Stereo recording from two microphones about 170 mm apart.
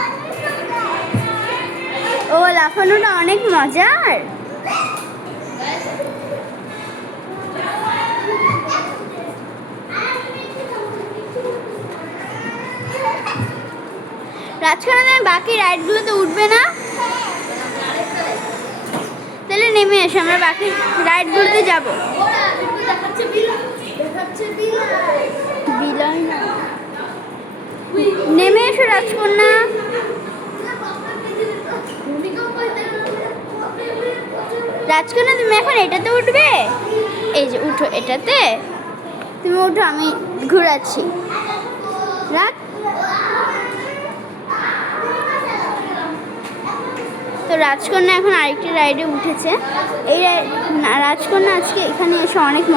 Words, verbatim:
ও লাফানোটা অনেক মজার। রাজখানা বাকি রাইডগুলোতে উঠবে না? তাহলে নেমে এসে আমরা বাকি রাইডগুলোতে যাব। নেমে এসো রাজকন্যা। রাজকন্যা তুমি এখন এটাতে উঠবে? এই যে উঠো এটাতে, তুমি উঠো, আমি ঘুরাচ্ছি। রাখ তো রাজকন্যা এখন আরেকটি রাইডে উঠেছে। এই রাজকন্যা আজকে এখানে এসে অনেক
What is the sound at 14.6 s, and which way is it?
Speech, 5° right (ahead or behind).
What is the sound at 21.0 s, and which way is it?
A woman's voice, 5° left (ahead or behind).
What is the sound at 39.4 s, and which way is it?
A child's voice, 15° right (ahead or behind).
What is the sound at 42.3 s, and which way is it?
A child's voice, 15° right (ahead or behind).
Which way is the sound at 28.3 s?
10° left (ahead or behind).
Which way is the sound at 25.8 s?
15° left (ahead or behind).